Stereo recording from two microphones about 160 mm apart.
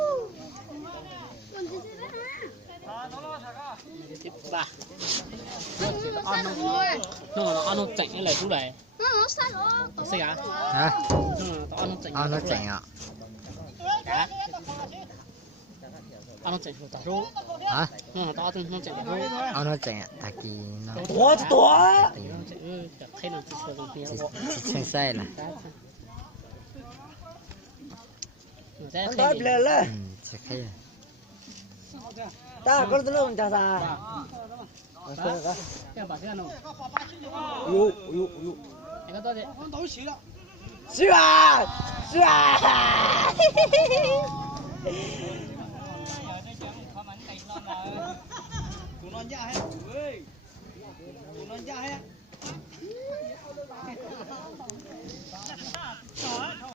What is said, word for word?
ba ăn nó nó ăn nó chảnh lại chú này sao cả hả nó ăn nó chảnh ăn nó chảnh à hả ăn nó chảnh của tao rồi hả nó tao ăn nó chảnh rồi ăn nó chảnh à tại vì nó多多thấy nó chỉ sờ bên phía chỉ chân sai là nó lên sẽ thấy ta có cái lồng chả sao? cái bà cái nào? Yo yo yo. cái đó gì? Đâu xí了。是啊，是啊。Cũng non da hết, ơi. Cũng non da hết.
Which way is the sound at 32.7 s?
55° left (ahead or behind).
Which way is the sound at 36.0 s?
60° right (ahead or behind).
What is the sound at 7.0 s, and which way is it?
Speech, 30° right (ahead or behind).